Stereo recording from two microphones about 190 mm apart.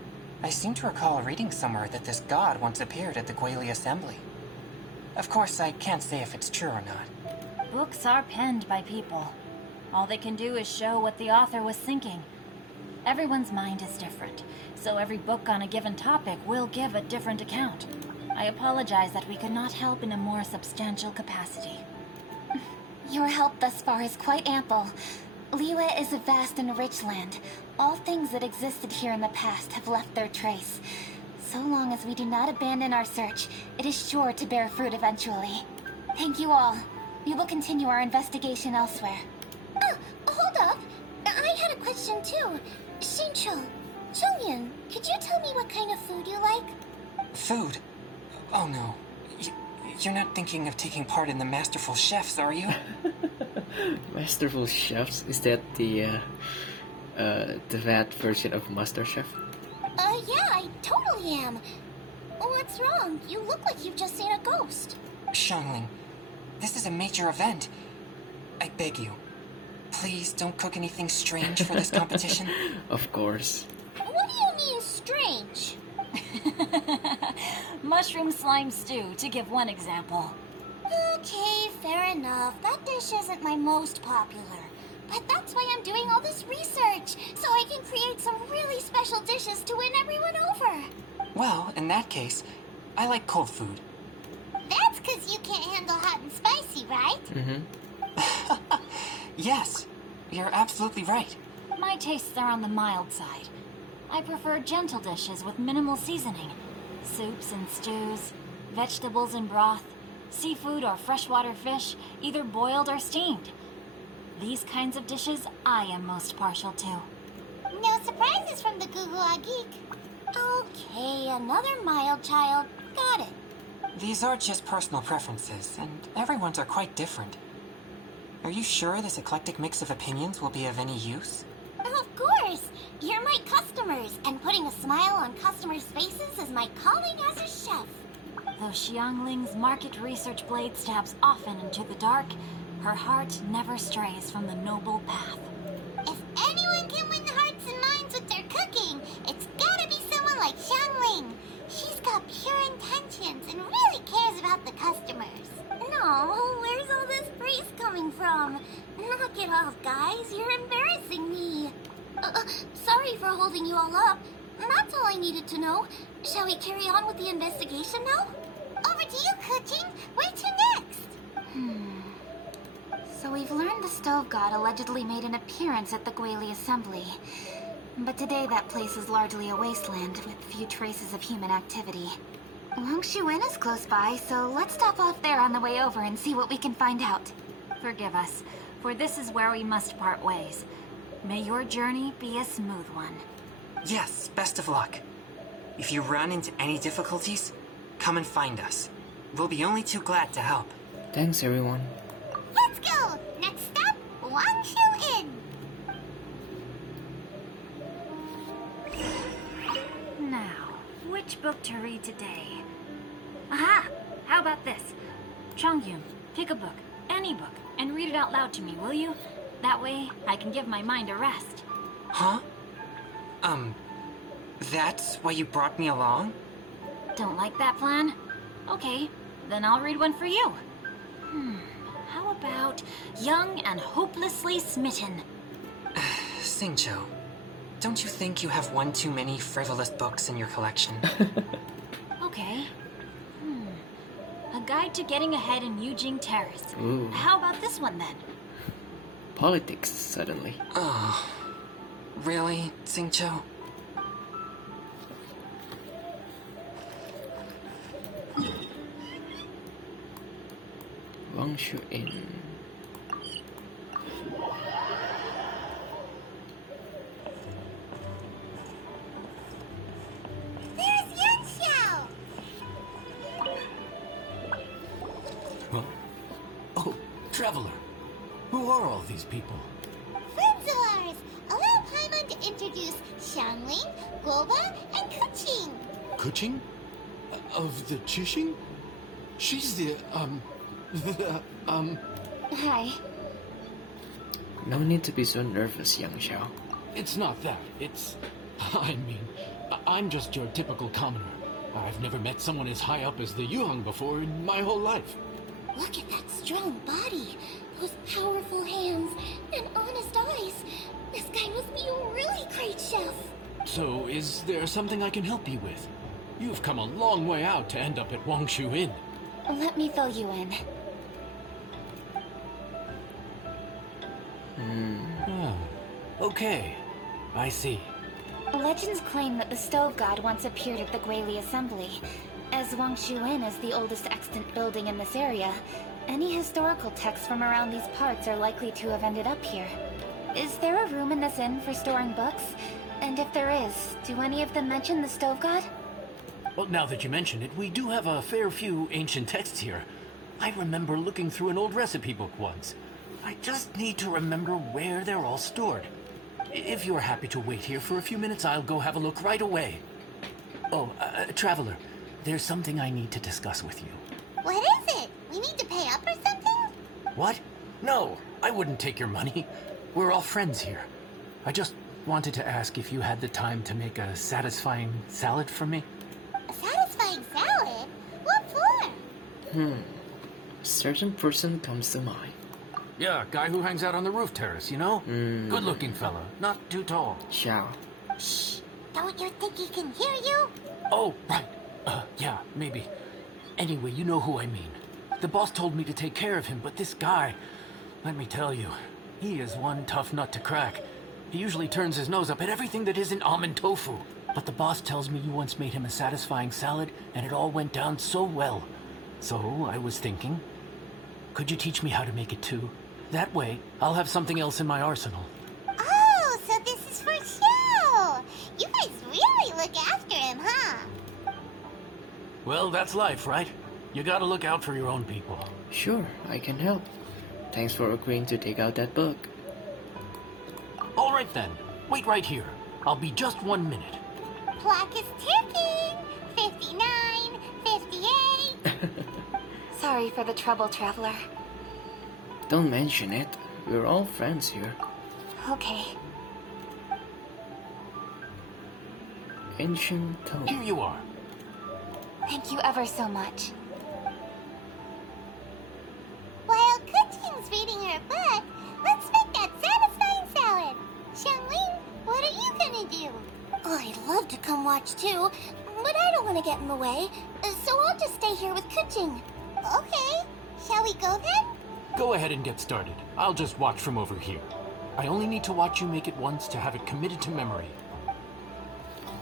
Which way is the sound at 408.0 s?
Centre (ahead or behind).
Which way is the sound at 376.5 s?
55° right (ahead or behind).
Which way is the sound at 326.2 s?
35° right (ahead or behind).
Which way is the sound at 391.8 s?
60° right (ahead or behind).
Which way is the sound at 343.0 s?
40° right (ahead or behind).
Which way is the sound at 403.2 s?
30° right (ahead or behind).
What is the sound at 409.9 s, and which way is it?
Speech, centre (ahead or behind).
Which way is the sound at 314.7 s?
Centre (ahead or behind).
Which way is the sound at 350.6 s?
45° right (ahead or behind).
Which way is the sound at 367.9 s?
55° right (ahead or behind).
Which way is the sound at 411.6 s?
Centre (ahead or behind).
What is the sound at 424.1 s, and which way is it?
A man's voice, 35° right (ahead or behind).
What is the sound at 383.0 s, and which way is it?
Speech, 60° right (ahead or behind).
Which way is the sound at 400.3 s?
65° right (ahead or behind).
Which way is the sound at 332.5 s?
35° right (ahead or behind).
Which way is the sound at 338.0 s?
40° right (ahead or behind).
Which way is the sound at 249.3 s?
50° left (ahead or behind).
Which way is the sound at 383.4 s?
60° right (ahead or behind).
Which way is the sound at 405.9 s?
Centre (ahead or behind).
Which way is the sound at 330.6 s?
35° right (ahead or behind).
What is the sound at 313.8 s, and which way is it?
A woman's voice, 30° right (ahead or behind).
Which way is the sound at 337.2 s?
55° right (ahead or behind).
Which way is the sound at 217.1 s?
Centre (ahead or behind).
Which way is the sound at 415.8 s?
Centre (ahead or behind).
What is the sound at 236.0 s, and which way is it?
Music, centre (ahead or behind).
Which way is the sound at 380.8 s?
50° left (ahead or behind).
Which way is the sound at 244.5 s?
Centre (ahead or behind).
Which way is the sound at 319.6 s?
30° right (ahead or behind).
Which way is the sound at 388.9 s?
60° right (ahead or behind).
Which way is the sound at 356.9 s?
50° right (ahead or behind).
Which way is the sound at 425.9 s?
50° left (ahead or behind).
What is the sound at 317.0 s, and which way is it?
A woman's voice, 30° right (ahead or behind).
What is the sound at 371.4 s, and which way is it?
Speech, 55° right (ahead or behind).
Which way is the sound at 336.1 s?
35° right (ahead or behind).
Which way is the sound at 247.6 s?
Centre (ahead or behind).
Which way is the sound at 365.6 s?
50° right (ahead or behind).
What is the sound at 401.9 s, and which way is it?
Speech, 35° right (ahead or behind).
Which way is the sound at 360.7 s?
50° right (ahead or behind).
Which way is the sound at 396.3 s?
65° right (ahead or behind).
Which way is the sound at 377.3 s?
55° right (ahead or behind).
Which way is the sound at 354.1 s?
45° right (ahead or behind).